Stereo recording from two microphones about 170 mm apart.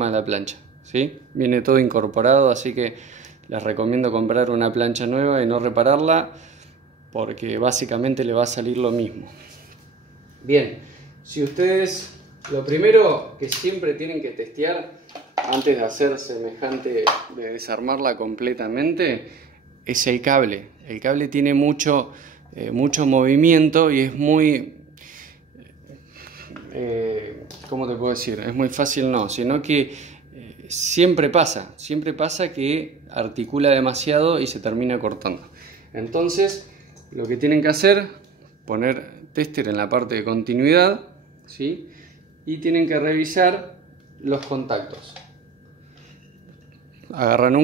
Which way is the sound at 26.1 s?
60° right (ahead or behind).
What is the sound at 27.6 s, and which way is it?
Speech, 40° right (ahead or behind).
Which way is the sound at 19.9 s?
50° right (ahead or behind).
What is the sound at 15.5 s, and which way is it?
Speech, 50° right (ahead or behind).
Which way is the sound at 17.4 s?
60° right (ahead or behind).